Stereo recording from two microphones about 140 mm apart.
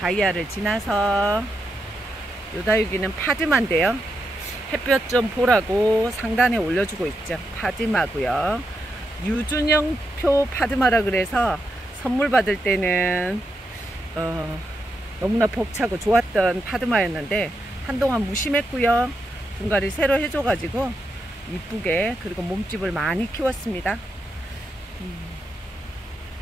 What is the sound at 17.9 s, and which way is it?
Speech, 15° right (ahead or behind).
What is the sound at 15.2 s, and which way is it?
Speech, 20° right (ahead or behind).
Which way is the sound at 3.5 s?
Centre (ahead or behind).